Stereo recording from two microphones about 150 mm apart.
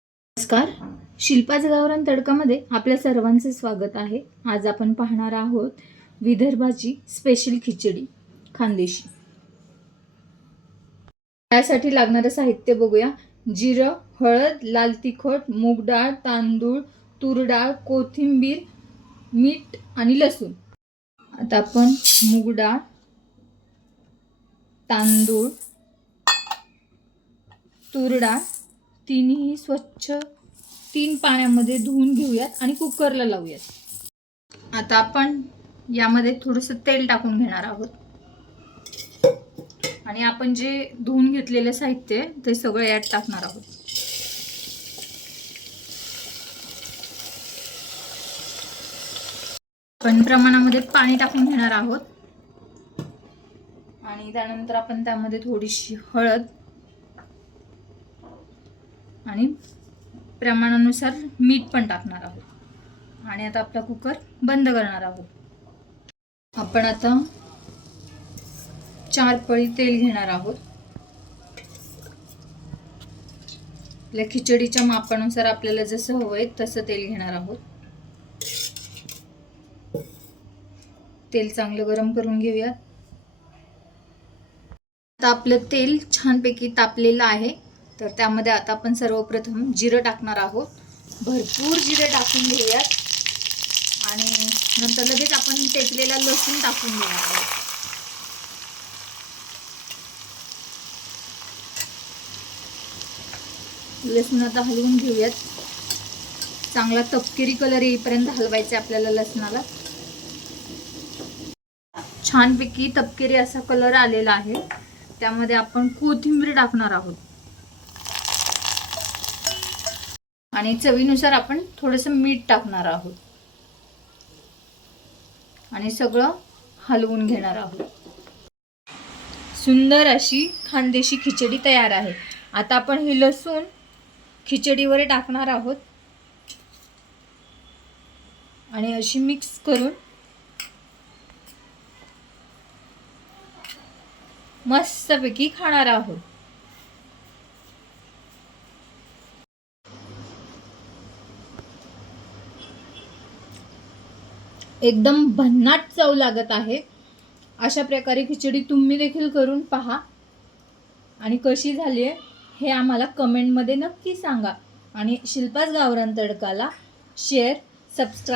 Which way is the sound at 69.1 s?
90° left.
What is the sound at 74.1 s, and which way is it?
Speech, 90° left.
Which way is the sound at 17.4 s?
35° right (ahead or behind).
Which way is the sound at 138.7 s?
30° right (ahead or behind).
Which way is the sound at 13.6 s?
40° right (ahead or behind).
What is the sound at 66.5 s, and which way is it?
Speech, 90° left.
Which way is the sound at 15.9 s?
50° right (ahead or behind).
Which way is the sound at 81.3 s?
90° left.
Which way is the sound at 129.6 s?
30° right (ahead or behind).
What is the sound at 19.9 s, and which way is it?
A woman's voice, 60° right (ahead or behind).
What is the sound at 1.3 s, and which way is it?
A woman's voice, 55° right (ahead or behind).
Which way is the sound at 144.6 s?
30° right (ahead or behind).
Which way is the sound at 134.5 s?
30° right (ahead or behind).